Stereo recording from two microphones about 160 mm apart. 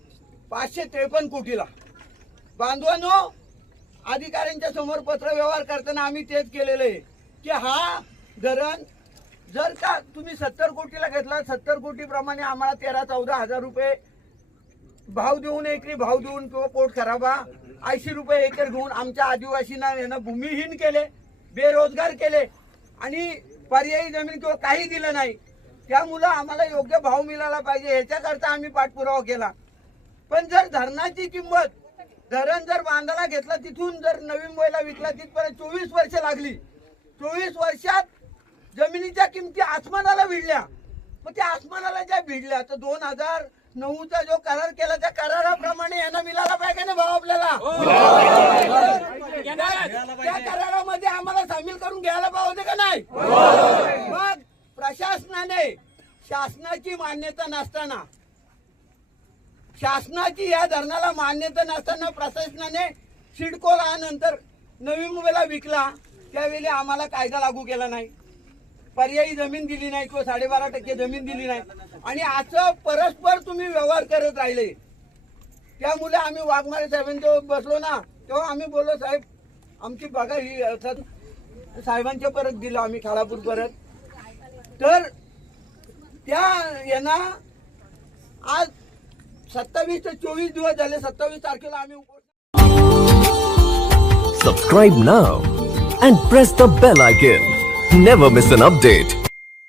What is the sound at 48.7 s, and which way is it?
Speech, centre (ahead or behind).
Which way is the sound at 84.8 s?
10° left (ahead or behind).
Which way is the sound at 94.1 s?
Centre (ahead or behind).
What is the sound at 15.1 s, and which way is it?
A man's voice, 10° left (ahead or behind).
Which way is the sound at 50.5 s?
10° left (ahead or behind).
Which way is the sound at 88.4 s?
5° left (ahead or behind).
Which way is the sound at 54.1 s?
10° left (ahead or behind).